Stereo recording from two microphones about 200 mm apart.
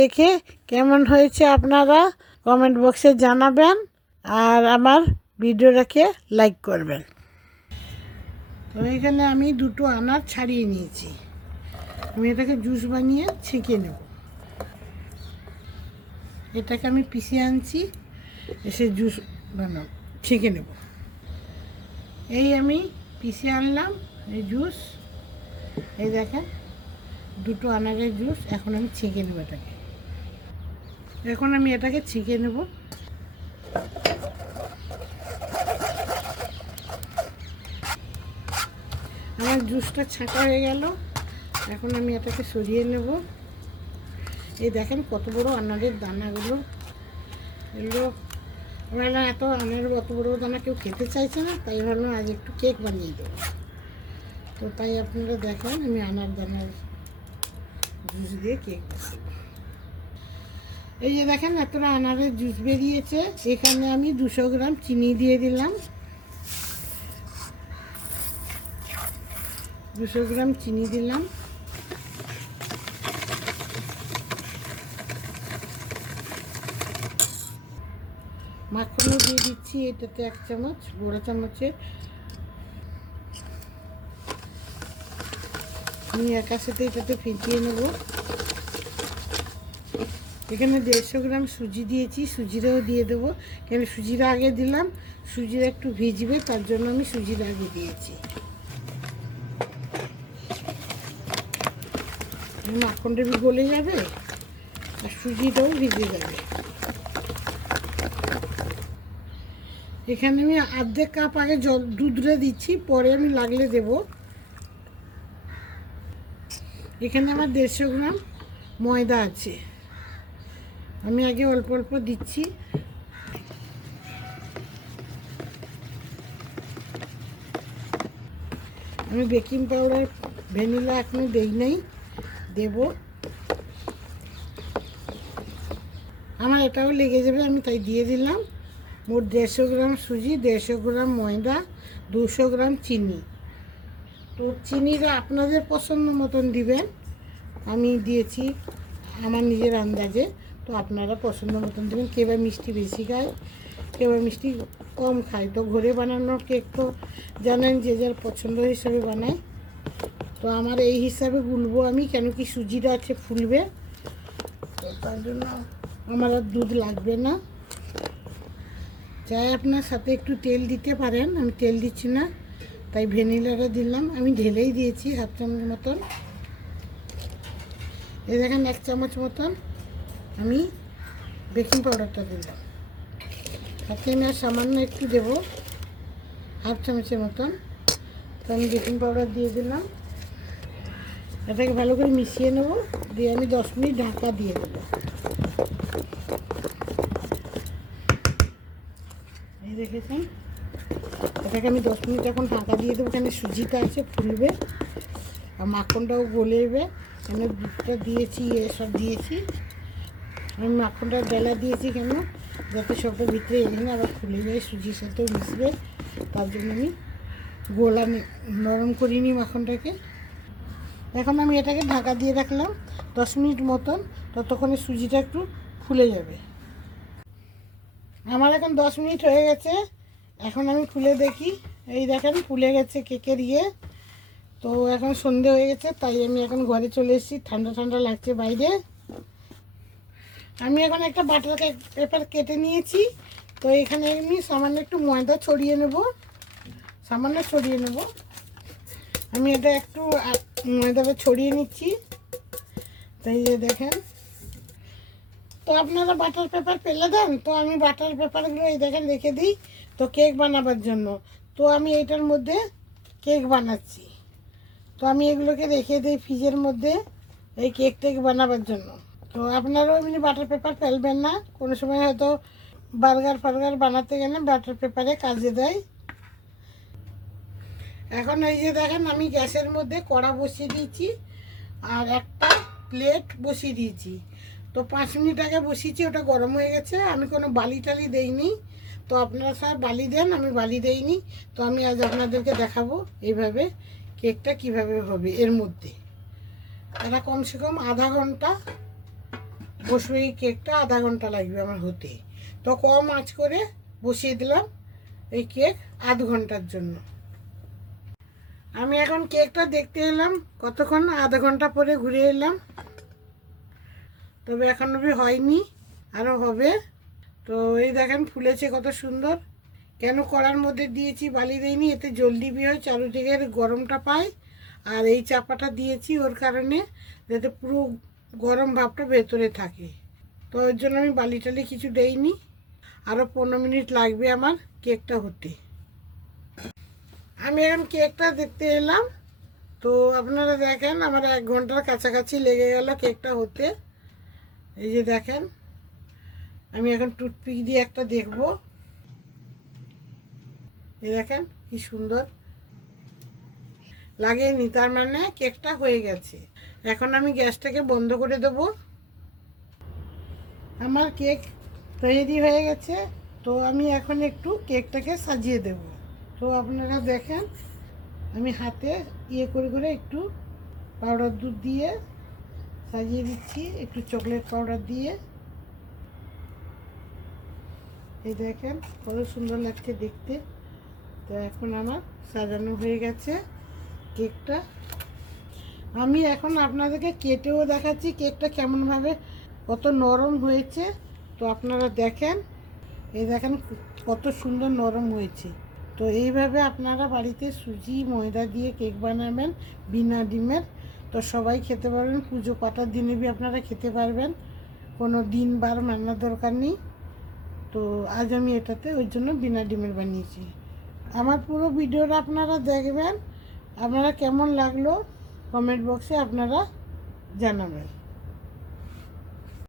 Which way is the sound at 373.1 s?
40° right (ahead or behind).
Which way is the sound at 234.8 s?
30° left (ahead or behind).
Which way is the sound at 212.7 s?
40° right (ahead or behind).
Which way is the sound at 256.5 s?
35° left (ahead or behind).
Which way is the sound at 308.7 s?
60° right (ahead or behind).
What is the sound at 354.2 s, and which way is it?
Speech, 60° right (ahead or behind).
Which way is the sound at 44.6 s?
50° right (ahead or behind).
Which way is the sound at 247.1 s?
45° left (ahead or behind).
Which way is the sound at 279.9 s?
55° right (ahead or behind).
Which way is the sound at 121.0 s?
50° right (ahead or behind).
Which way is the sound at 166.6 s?
45° right (ahead or behind).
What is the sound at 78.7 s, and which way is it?
Speech, 50° right (ahead or behind).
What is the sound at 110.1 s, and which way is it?
Speech, 50° right (ahead or behind).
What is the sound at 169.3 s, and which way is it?
Speech, 55° right (ahead or behind).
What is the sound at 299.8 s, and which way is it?
Speech, 50° right (ahead or behind).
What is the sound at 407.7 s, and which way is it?
Speech, 40° right (ahead or behind).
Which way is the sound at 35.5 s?
10° right (ahead or behind).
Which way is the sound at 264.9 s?
30° left (ahead or behind).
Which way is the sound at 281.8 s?
55° right (ahead or behind).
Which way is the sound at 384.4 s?
55° right (ahead or behind).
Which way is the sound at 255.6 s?
35° left (ahead or behind).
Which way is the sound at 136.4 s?
50° right (ahead or behind).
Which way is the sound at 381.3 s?
40° right (ahead or behind).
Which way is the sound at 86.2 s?
50° right (ahead or behind).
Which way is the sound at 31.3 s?
50° right (ahead or behind).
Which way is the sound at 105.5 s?
15° right (ahead or behind).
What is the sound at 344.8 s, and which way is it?
Speech, 60° right (ahead or behind).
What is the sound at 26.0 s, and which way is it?
A woman's voice, 55° right (ahead or behind).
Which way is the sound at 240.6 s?
50° left (ahead or behind).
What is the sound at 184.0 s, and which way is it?
Speech, 55° right (ahead or behind).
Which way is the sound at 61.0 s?
50° right (ahead or behind).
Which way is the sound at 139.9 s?
55° right (ahead or behind).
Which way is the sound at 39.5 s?
50° right (ahead or behind).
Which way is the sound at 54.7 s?
50° right (ahead or behind).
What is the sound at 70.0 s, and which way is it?
Speech, 50° right (ahead or behind).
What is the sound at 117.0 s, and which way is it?
A woman's voice, 50° right (ahead or behind).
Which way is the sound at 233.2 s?
35° left (ahead or behind).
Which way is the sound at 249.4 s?
40° left (ahead or behind).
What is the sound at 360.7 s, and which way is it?
Speech, 45° right (ahead or behind).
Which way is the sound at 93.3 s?
55° right (ahead or behind).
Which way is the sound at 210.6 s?
35° right (ahead or behind).